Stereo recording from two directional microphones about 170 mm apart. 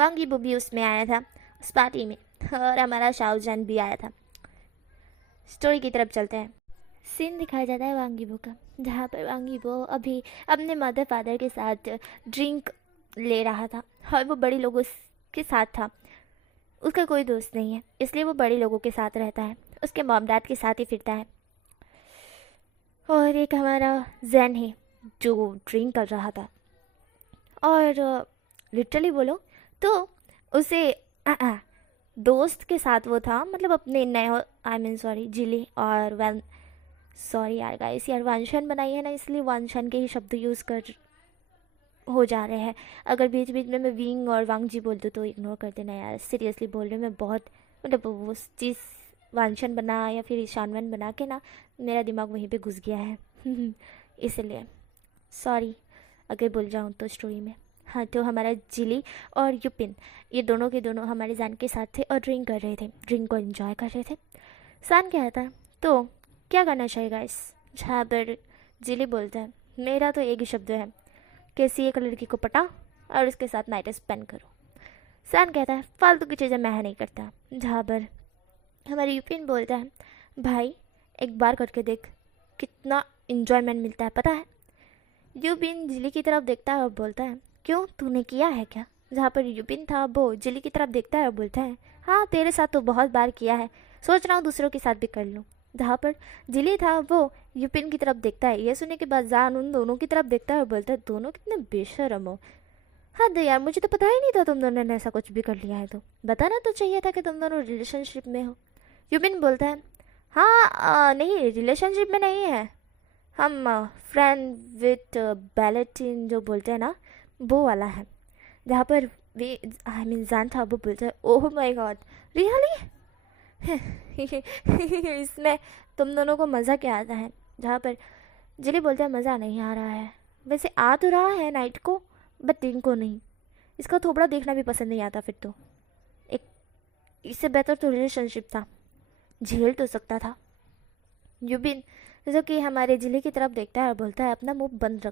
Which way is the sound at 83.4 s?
30° right (ahead or behind).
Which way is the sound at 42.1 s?
40° right (ahead or behind).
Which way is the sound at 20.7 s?
40° right (ahead or behind).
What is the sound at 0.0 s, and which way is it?
A woman's voice, 35° right (ahead or behind).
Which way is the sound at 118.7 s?
40° right (ahead or behind).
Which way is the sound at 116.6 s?
35° right (ahead or behind).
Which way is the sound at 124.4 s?
35° right (ahead or behind).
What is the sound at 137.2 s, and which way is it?
A woman's voice, 40° right (ahead or behind).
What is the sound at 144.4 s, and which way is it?
A woman's voice, 30° right (ahead or behind).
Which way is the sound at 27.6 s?
35° right (ahead or behind).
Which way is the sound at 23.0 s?
35° right (ahead or behind).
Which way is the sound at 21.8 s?
35° right (ahead or behind).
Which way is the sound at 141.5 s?
40° right (ahead or behind).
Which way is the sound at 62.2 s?
35° right (ahead or behind).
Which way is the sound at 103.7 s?
40° right (ahead or behind).